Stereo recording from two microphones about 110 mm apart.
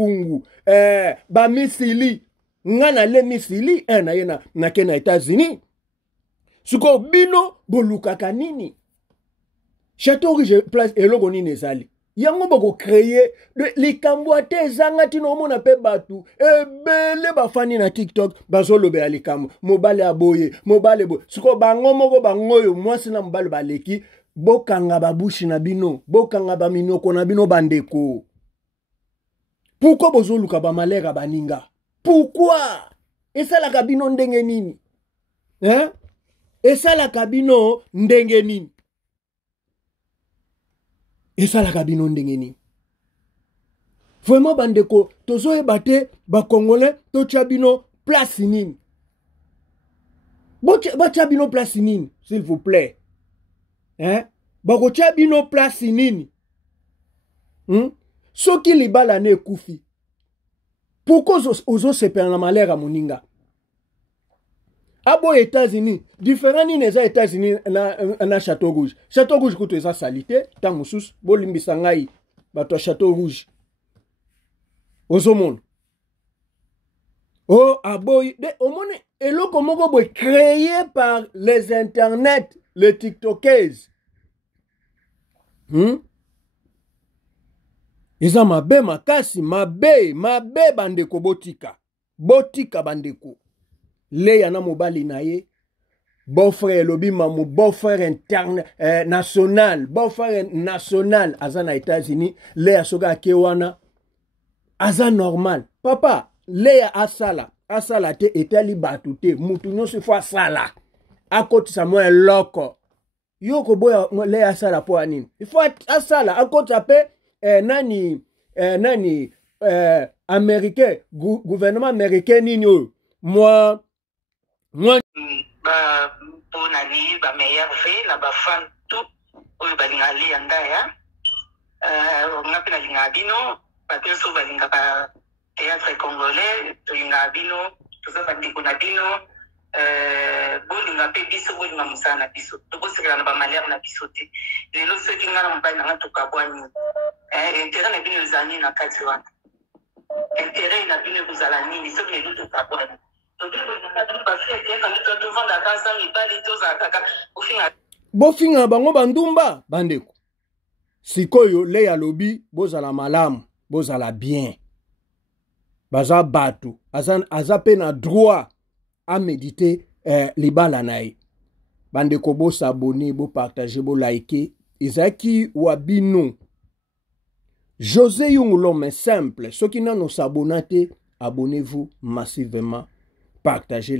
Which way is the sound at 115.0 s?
45° left (ahead or behind).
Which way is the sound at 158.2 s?
60° left (ahead or behind).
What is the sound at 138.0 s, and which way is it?
Speech, 25° left (ahead or behind).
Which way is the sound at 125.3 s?
25° left (ahead or behind).